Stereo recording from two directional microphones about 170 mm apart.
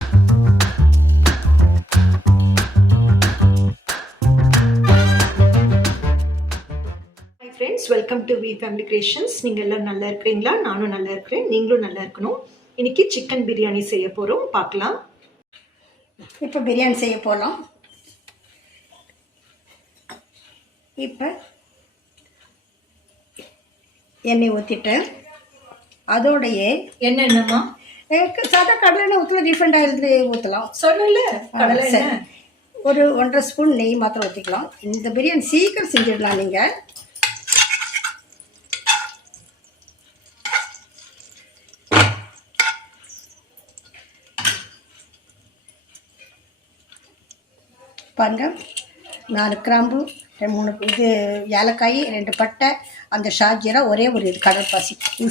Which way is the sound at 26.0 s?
40° left (ahead or behind).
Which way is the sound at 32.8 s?
40° left (ahead or behind).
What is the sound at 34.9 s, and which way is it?
Speech, 50° left (ahead or behind).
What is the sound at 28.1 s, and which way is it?
Speech, 45° left (ahead or behind).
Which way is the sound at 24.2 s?
60° left (ahead or behind).